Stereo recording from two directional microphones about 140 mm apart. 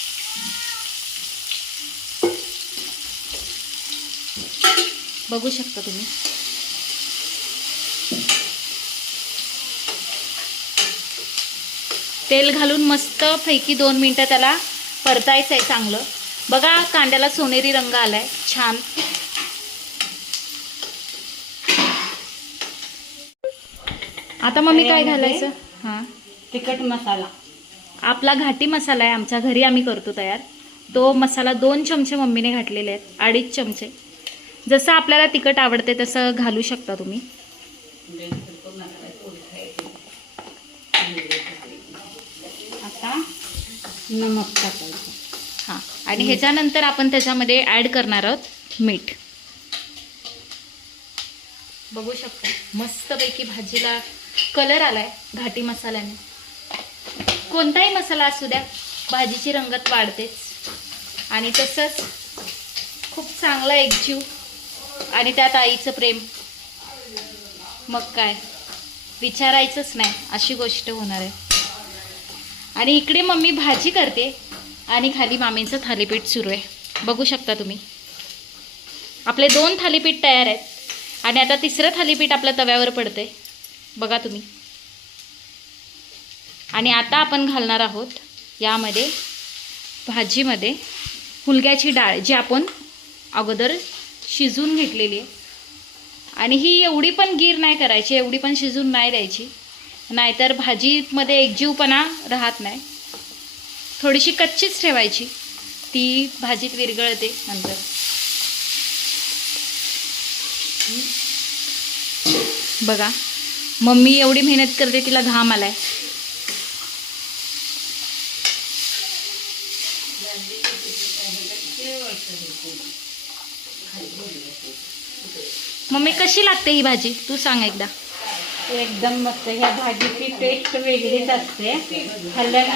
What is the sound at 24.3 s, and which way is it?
A woman's voice, 25° left (ahead or behind).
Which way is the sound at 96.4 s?
15° left (ahead or behind).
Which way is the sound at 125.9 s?
15° left (ahead or behind).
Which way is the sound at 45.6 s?
15° left (ahead or behind).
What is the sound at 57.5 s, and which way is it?
Speech, 15° left (ahead or behind).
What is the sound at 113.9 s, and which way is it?
Speech, 10° left (ahead or behind).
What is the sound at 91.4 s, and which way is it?
A woman's voice, 15° left (ahead or behind).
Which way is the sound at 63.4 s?
15° left (ahead or behind).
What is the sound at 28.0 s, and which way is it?
A woman's voice, 15° left (ahead or behind).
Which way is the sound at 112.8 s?
25° left (ahead or behind).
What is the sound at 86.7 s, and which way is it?
Speech, centre (ahead or behind).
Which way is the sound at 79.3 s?
Centre (ahead or behind).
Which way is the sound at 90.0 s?
10° left (ahead or behind).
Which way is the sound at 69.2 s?
15° left (ahead or behind).